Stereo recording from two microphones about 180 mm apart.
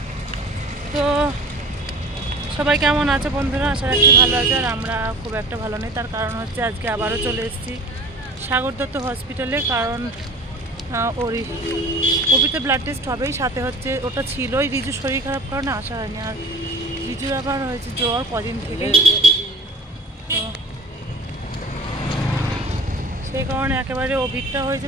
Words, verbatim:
তো সবাই কেমন আছে বন্ধুরা? আশা রাখছি ভালো আছে। আর আমরা খুব একটা ভালো নেই, তার কারণ হচ্ছে আজকে আবারও চলে এসেছি সাগর দত্ত হসপিটালে। কারণ ওরই কবিতে ব্লাড টেস্ট হবেই, সাথে হচ্ছে ওটা ছিলই, রিজুর শরীর খারাপ কারণে আসা হয়নি। আর রিজুর আবার হয়েছে জ্বর কদিন থেকে, তো সেই কারণে একেবারে ও ভিড়টা হয়েছে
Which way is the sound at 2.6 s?
5° right (ahead or behind).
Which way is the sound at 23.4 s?
10° right (ahead or behind).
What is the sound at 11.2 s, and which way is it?
Speech, 20° right (ahead or behind).